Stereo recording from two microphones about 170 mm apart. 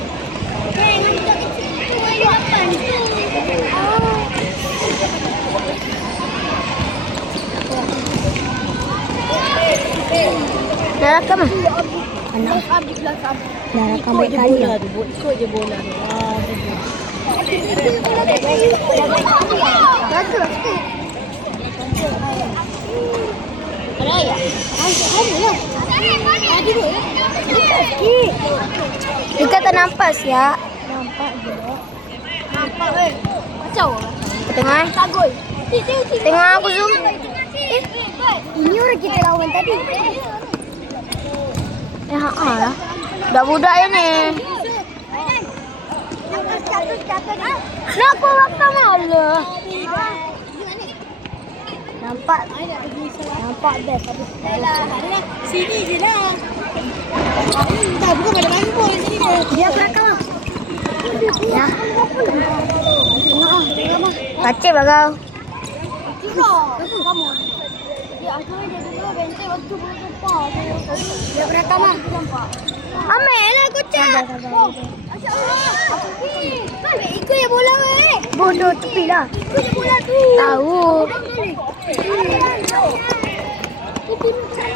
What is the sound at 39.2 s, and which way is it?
Speech, 55° right (ahead or behind).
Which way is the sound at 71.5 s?
65° right (ahead or behind).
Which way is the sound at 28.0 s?
35° right (ahead or behind).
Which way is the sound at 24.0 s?
30° left (ahead or behind).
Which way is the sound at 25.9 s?
50° right (ahead or behind).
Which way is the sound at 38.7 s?
65° right (ahead or behind).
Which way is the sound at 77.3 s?
45° left (ahead or behind).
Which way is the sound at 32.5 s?
25° right (ahead or behind).